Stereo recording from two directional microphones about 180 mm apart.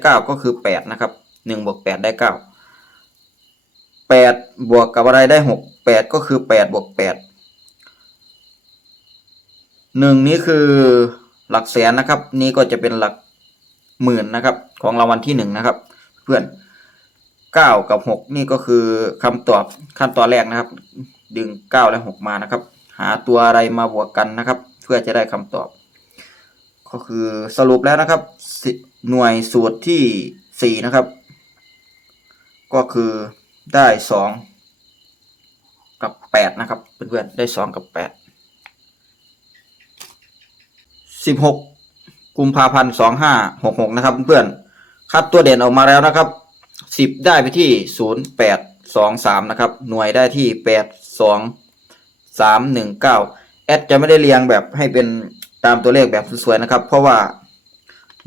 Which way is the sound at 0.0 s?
15° right (ahead or behind).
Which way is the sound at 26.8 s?
15° right (ahead or behind).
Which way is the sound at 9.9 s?
15° right (ahead or behind).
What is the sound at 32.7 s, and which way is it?
Speech, 20° right (ahead or behind).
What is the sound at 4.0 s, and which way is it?
Speech, 15° right (ahead or behind).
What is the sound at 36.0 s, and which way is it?
Speech, 15° right (ahead or behind).